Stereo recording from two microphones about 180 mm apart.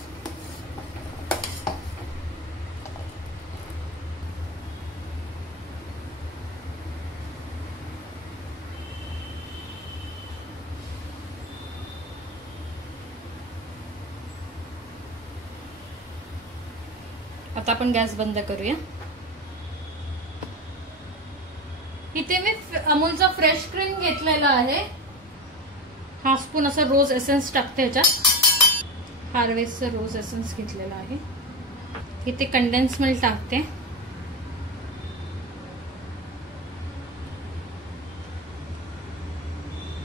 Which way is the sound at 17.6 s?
40° right (ahead or behind).